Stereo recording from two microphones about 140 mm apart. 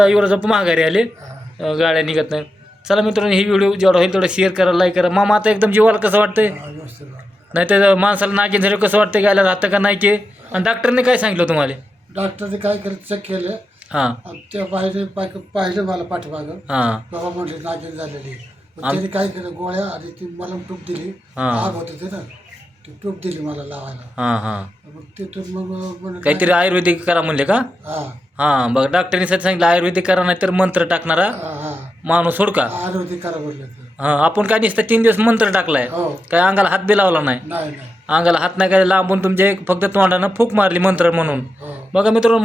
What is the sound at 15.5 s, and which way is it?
A man's voice, 5° right (ahead or behind).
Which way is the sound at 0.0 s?
5° right (ahead or behind).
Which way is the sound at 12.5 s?
45° right (ahead or behind).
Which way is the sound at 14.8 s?
40° right (ahead or behind).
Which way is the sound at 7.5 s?
10° right (ahead or behind).